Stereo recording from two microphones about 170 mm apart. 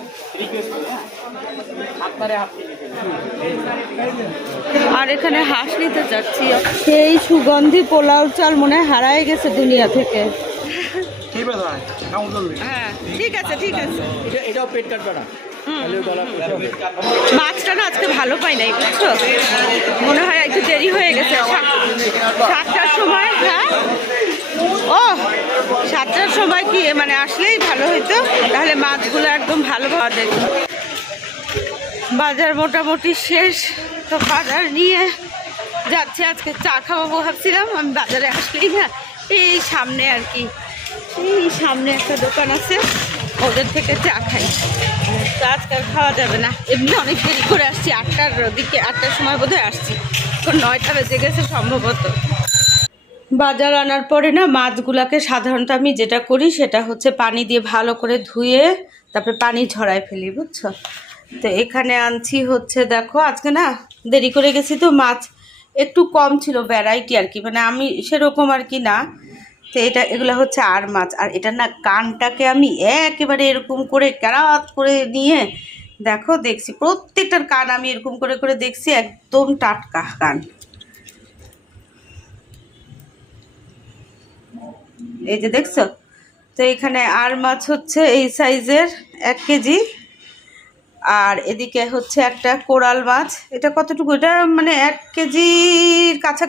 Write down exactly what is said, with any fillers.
আর এখানে হাঁস নিতে যাচ্ছি। সেই সুগন্ধি পোলাও চাল মনে হয় হারায় গেছে দুনিয়া থেকে। হ্যাঁ ঠিক আছে ঠিক আছে। এটাও পেট কাটবে না। মাছটা না আজকে ভালো পাই নাই বুঝছো, মনে হয় একটু দেরি হয়ে গেছে। সাতটার সময় হ্যাঁ ও সাতটার সময় কি মানে আসলেই ভালো হইতো, তাহলে মাছগুলো একদম ভালো পাওয়া যেত। বাজার মোটামুটি শেষ, তো বাজার নিয়ে যাচ্ছে। আজকে চা খাওয়াবো ভাবছিলাম, আমি বাজারে আসলেই না এই সামনে আর কি এই সামনে একটা দোকান আছে, ওদের থেকে চা খাই। তো আজকাল খাওয়া যাবে না, এমনি অনেক দেরি করে আসছি, আটটার দিকে আটটার সময় বোধহয় আসছি, তো নয়টা বেজে গেছে সম্ভবত। বাজার আনার পরে না মাছগুলাকে সাধারণত আমি যেটা করি সেটা হচ্ছে পানি দিয়ে ভালো করে ধুয়ে তারপরে পানি ঝরায় ফেলি বুঝছো। তো এখানে আনছি হচ্ছে দেখো, আজকে না দেরি করে গেছি তো মাছ একটু কম ছিল, ভ্যারাইটি আর কি, মানে আমি সেরকম আর কি না। তো এটা এগুলো হচ্ছে আর মাছ, আর এটা না কানটাকে আমি একেবারে এরকম করে ক্যারাত করে নিয়ে দেখো দেখছি, প্রত্যেকটার কান আমি এরকম করে করে দেখছি, একদম টাটকা কান। এই যে দেখছো, তো এখানে আর মাছ হচ্ছে এই সাইজের এক কেজি, আর এদিকে হচ্ছে একটা কোরাল মাছ, এটা কতটুকু, এটা মানে এক কেজির কাছাকাছি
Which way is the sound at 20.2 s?
5° right (ahead or behind).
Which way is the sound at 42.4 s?
35° left (ahead or behind).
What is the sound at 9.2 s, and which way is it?
A woman's voice, 15° left (ahead or behind).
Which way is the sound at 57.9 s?
Centre (ahead or behind).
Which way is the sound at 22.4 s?
10° right (ahead or behind).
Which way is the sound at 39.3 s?
25° right (ahead or behind).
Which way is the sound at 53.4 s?
10° left (ahead or behind).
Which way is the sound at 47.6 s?
30° right (ahead or behind).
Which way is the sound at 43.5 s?
25° right (ahead or behind).